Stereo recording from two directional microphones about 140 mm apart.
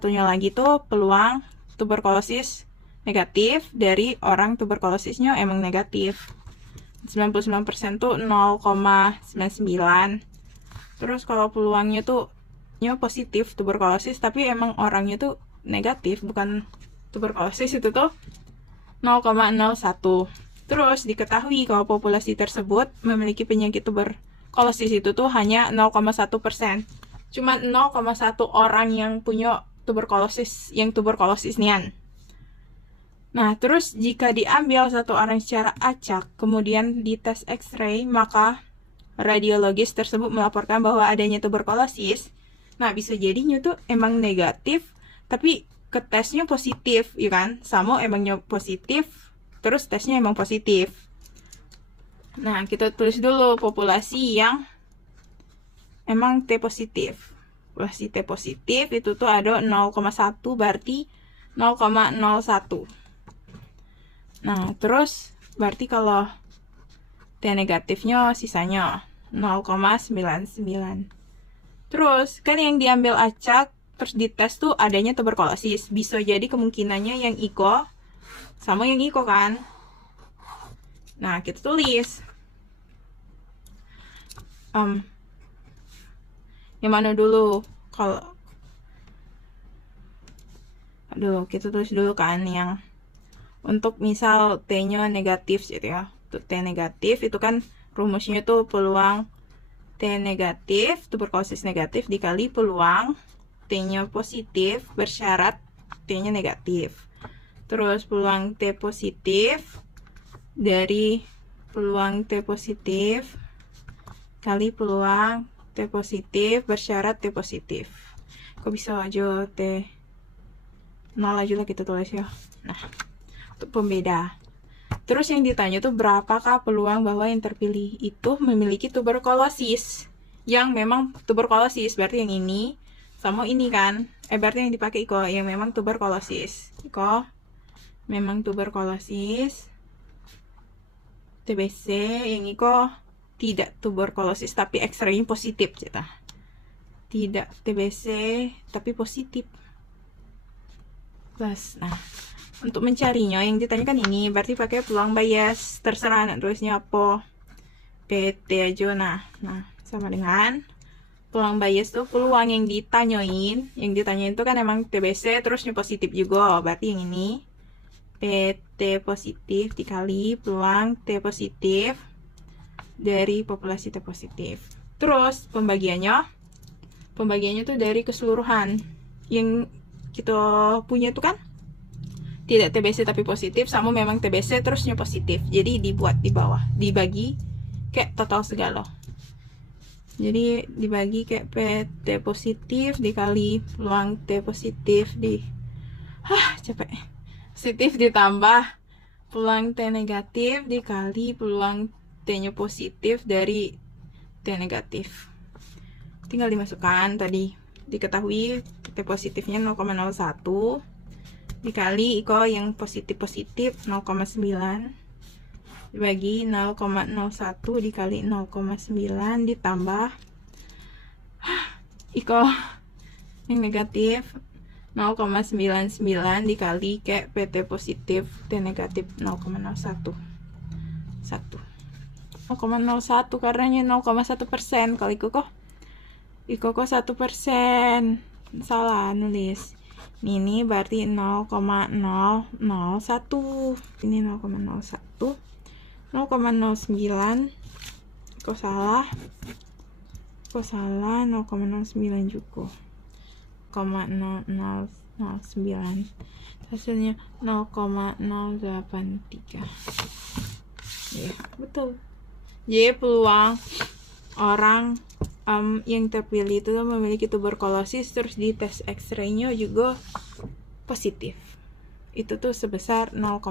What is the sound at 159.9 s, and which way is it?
Speech, 45° left (ahead or behind).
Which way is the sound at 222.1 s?
45° left (ahead or behind).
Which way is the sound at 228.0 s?
40° left (ahead or behind).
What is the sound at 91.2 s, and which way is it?
Speech, 45° left (ahead or behind).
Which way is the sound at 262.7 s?
45° left (ahead or behind).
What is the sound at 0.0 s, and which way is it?
Speech, 40° left (ahead or behind).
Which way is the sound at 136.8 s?
45° left (ahead or behind).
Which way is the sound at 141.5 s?
40° left (ahead or behind).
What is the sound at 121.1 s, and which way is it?
Speech, 45° left (ahead or behind).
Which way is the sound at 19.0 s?
35° left (ahead or behind).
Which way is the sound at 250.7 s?
45° left (ahead or behind).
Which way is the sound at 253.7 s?
45° left (ahead or behind).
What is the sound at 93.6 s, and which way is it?
Speech, 45° left (ahead or behind).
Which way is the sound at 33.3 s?
40° left (ahead or behind).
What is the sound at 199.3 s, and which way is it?
Speech, 40° left (ahead or behind).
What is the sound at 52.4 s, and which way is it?
Speech, 40° left (ahead or behind).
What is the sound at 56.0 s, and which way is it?
Speech, 45° left (ahead or behind).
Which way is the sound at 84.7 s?
45° left (ahead or behind).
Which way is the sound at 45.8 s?
35° left (ahead or behind).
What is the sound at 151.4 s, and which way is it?
Speech, 40° left (ahead or behind).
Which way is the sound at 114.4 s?
45° left (ahead or behind).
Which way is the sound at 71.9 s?
40° left (ahead or behind).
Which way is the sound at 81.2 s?
40° left (ahead or behind).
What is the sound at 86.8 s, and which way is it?
Speech, 40° left (ahead or behind).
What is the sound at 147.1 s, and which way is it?
Speech, 40° left (ahead or behind).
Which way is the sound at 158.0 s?
50° left (ahead or behind).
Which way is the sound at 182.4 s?
40° left (ahead or behind).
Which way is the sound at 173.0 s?
45° left (ahead or behind).